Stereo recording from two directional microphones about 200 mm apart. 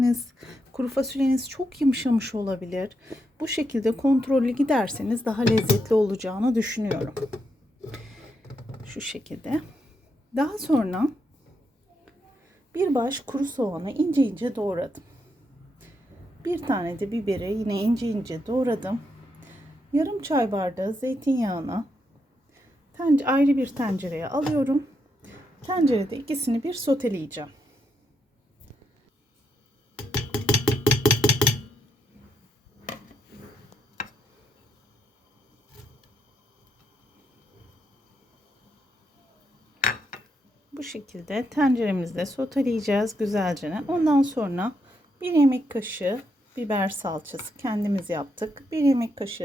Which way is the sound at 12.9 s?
20° right (ahead or behind).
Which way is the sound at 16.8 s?
25° right (ahead or behind).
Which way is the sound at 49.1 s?
30° right (ahead or behind).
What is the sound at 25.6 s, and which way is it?
A woman's voice, 30° right (ahead or behind).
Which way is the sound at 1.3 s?
50° right (ahead or behind).